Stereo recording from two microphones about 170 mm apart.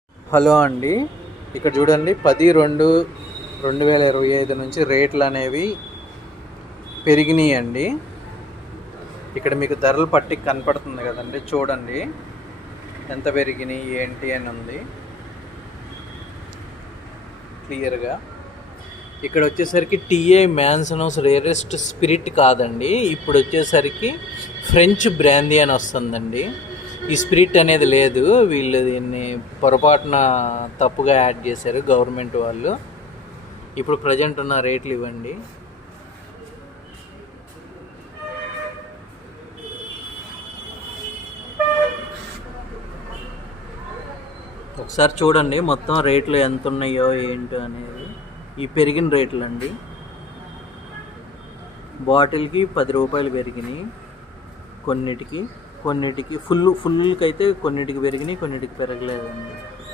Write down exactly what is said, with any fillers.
Hello అండి, ఇక్కడ చూడండి పది రెండు రెండు వేల ఇరవై ఐదు నుంచి రేట్లు అనేవి పెరిగినాయి అండి. ఇక్కడ మీకు ధరలు పట్టి కనపడుతుంది కదండి, చూడండి ఎంత పెరిగినాయి ఏంటి అని ఉంది క్లియర్గా. ఇక్కడ వచ్చేసరికి టీఏ మ్యాన్సనోస్ రేరెస్ట్ స్పిరిట్ కాదండి, ఇప్పుడు వచ్చేసరికి ఫ్రెంచ్ బ్రాందీ అని వస్తుందండి. ఈ స్పిరిట్ అనేది లేదు, వీళ్ళు దీన్ని పొరపాటున తప్పుగా యాడ్ చేశారు గవర్నమెంట్ వాళ్ళు. ఇప్పుడు ప్రజెంట్ ఉన్న రేట్లు ఇవ్వండి. ఒకసారి చూడండి మొత్తం రేట్లు ఎంత ఉన్నాయో ఏంటో అనేది. ఈ పెరిగిన రేట్లు అండి, బాటిల్కి పది రూపాయలు పెరిగినాయి, కొన్నిటికి కొన్నిటికి ఫుల్ ఫుల్కి అయితే కొన్నిటికి పెరిగినాయి, కొన్నిటికి పెరగలేదండి.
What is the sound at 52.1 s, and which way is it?
Speech, 30° left (ahead or behind).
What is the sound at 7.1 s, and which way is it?
A man's voice, 35° left (ahead or behind).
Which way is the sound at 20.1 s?
40° left (ahead or behind).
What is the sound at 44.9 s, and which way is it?
Speech, 40° left (ahead or behind).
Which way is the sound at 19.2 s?
50° left (ahead or behind).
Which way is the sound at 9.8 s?
30° left (ahead or behind).